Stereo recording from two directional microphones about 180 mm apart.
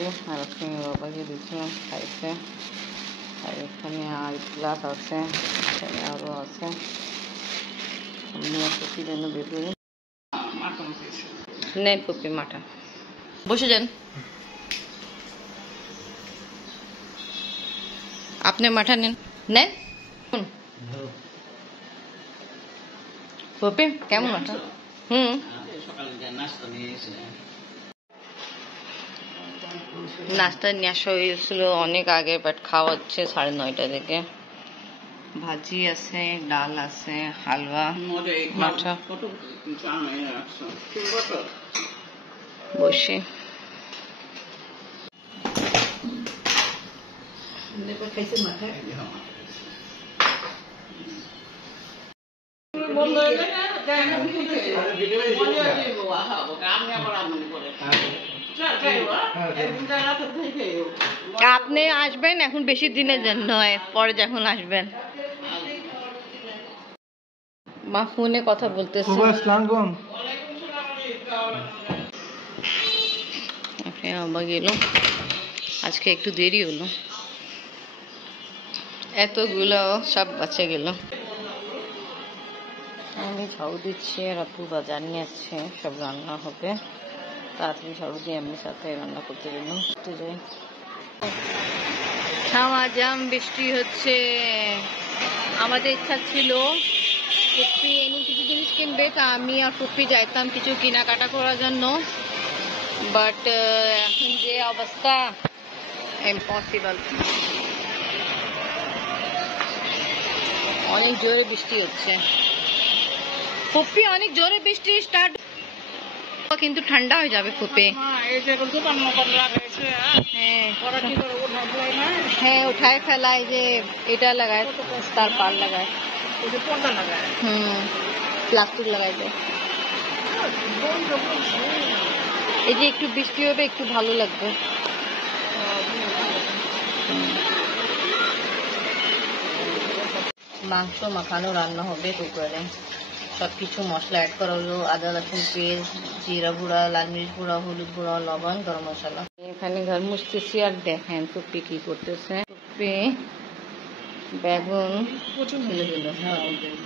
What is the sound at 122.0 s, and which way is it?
Speech, 25° right (ahead or behind).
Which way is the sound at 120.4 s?
30° left (ahead or behind).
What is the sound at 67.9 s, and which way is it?
Speech, 20° right (ahead or behind).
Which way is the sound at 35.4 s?
10° left (ahead or behind).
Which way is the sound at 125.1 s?
5° left (ahead or behind).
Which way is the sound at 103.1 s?
15° left (ahead or behind).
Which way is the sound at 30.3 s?
Centre (ahead or behind).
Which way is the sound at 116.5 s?
10° right (ahead or behind).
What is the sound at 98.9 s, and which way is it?
A woman's voice, 25° left (ahead or behind).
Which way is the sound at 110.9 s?
20° left (ahead or behind).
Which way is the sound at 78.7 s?
5° right (ahead or behind).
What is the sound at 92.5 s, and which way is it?
Speech, 10° left (ahead or behind).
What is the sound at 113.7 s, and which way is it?
A woman's voice, 20° left (ahead or behind).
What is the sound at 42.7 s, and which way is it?
A woman's voice, 5° right (ahead or behind).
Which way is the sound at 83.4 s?
10° left (ahead or behind).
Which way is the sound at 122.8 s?
20° left (ahead or behind).